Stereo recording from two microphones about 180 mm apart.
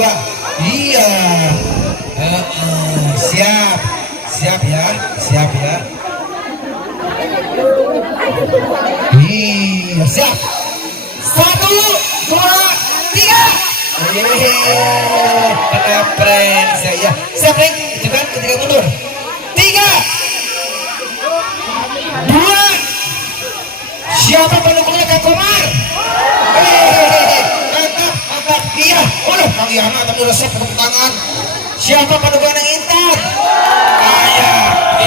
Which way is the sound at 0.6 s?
65° right (ahead or behind).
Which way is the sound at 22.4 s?
55° right (ahead or behind).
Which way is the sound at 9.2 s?
60° right (ahead or behind).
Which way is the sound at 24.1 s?
55° right (ahead or behind).